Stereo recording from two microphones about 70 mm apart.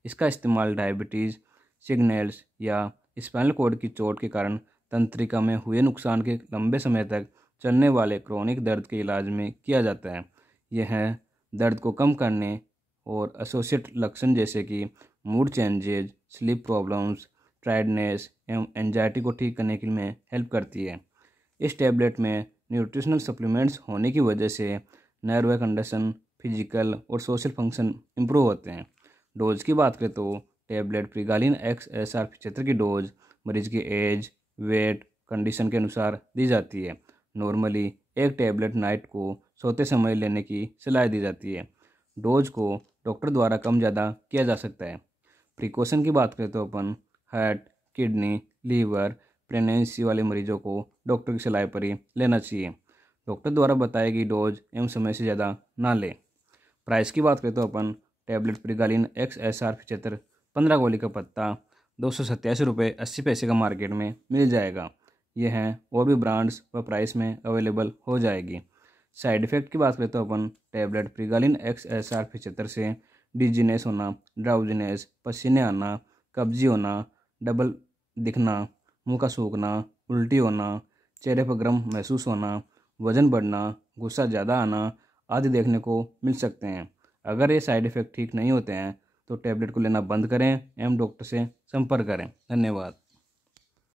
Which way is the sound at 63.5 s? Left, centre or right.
Right.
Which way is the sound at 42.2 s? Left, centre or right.
Right.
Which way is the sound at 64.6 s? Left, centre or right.
Right.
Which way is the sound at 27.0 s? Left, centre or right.
Right.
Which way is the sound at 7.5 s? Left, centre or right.
Right.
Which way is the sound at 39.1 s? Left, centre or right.
Right.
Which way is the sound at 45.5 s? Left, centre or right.
Right.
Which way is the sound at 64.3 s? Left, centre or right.
Right.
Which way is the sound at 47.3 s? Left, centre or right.
Right.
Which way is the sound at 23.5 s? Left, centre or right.
Right.